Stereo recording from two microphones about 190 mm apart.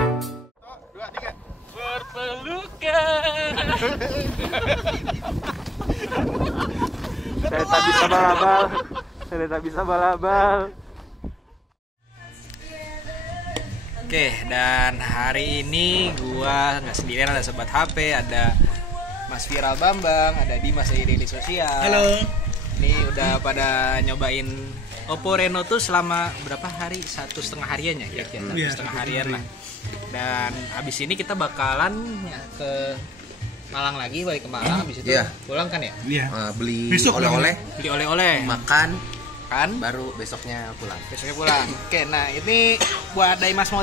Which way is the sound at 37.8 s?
5° left (ahead or behind).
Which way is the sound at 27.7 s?
Centre (ahead or behind).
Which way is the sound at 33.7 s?
Centre (ahead or behind).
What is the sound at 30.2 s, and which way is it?
Speech, 10° left (ahead or behind).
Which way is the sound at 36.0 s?
55° right (ahead or behind).